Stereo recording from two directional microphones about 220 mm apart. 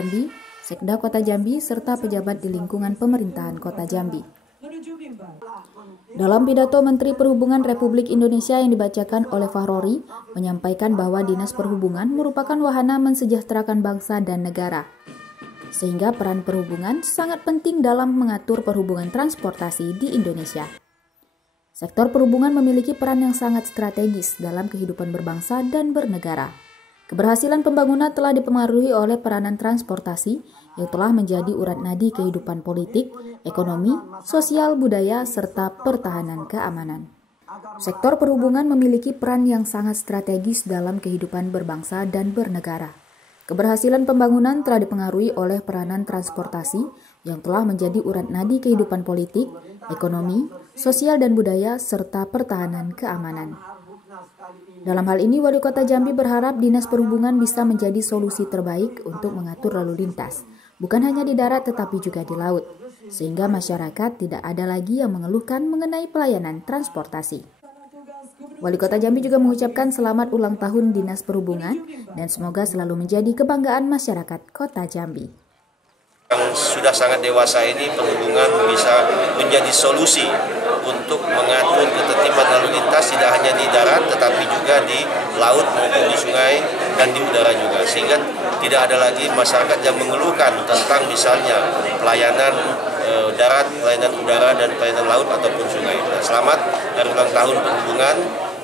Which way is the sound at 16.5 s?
5° right (ahead or behind).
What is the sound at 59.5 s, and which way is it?
A woman's voice, 15° left (ahead or behind).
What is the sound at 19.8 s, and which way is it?
Speech, 5° right (ahead or behind).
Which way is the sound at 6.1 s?
25° left (ahead or behind).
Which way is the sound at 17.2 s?
20° left (ahead or behind).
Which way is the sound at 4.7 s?
Centre (ahead or behind).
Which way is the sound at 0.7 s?
15° left (ahead or behind).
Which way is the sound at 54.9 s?
15° left (ahead or behind).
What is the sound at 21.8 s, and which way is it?
A woman's voice, 20° left (ahead or behind).